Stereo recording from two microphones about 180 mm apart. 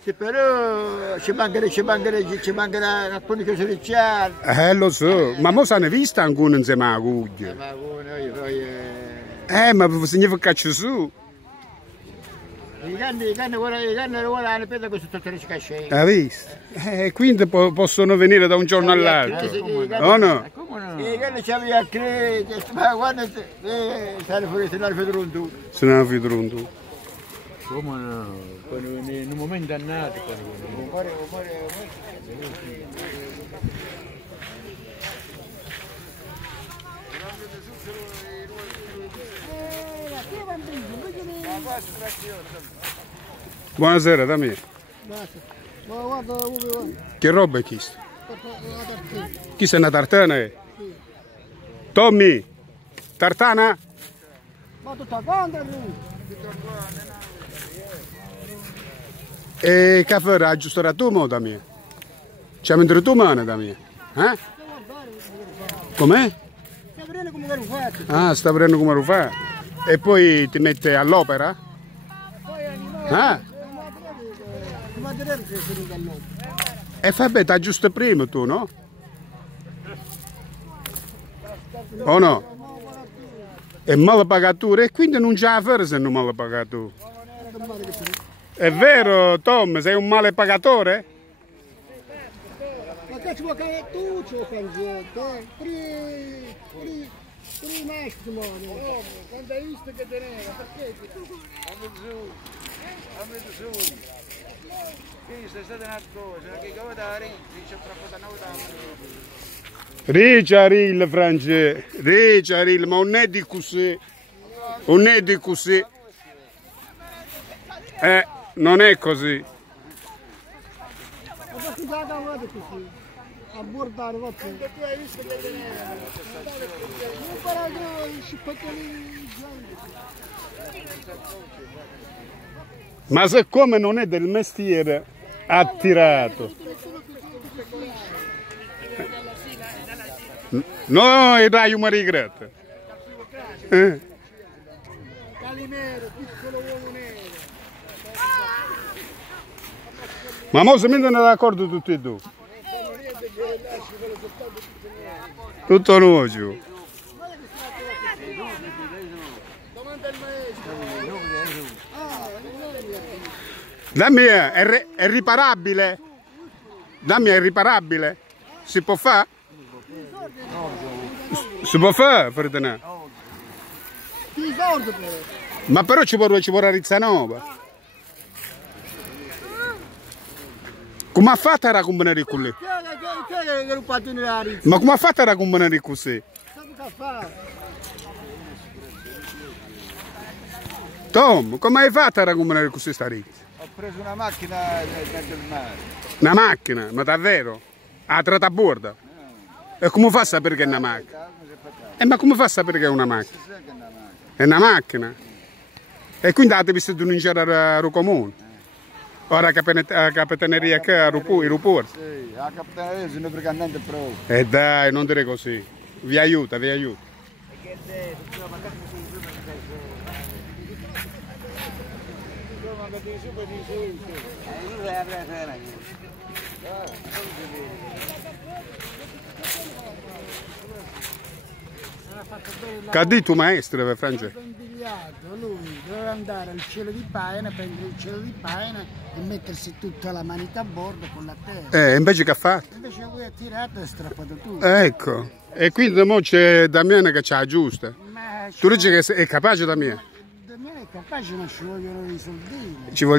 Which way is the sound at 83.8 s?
25° left (ahead or behind).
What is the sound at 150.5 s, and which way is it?
Speech, centre (ahead or behind).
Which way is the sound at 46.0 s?
25° left (ahead or behind).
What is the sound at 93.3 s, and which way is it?
Speech, 60° left (ahead or behind).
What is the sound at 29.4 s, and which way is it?
Speech, 60° left (ahead or behind).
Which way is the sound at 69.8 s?
25° left (ahead or behind).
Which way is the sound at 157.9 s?
55° left (ahead or behind).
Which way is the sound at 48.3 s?
10° left (ahead or behind).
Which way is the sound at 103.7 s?
50° left (ahead or behind).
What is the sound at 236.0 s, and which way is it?
Speech, 10° left (ahead or behind).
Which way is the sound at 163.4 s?
15° left (ahead or behind).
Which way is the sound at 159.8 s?
20° right (ahead or behind).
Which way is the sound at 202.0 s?
30° left (ahead or behind).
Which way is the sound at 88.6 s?
5° left (ahead or behind).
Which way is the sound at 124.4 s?
50° right (ahead or behind).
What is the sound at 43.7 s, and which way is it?
Speech, 15° left (ahead or behind).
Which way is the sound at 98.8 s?
55° right (ahead or behind).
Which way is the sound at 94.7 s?
35° left (ahead or behind).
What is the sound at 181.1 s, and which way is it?
Speech, 20° left (ahead or behind).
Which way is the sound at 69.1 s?
10° left (ahead or behind).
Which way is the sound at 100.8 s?
60° right (ahead or behind).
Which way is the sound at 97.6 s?
50° left (ahead or behind).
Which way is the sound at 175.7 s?
25° left (ahead or behind).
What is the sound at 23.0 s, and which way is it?
Speech, 5° right (ahead or behind).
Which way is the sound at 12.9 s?
10° right (ahead or behind).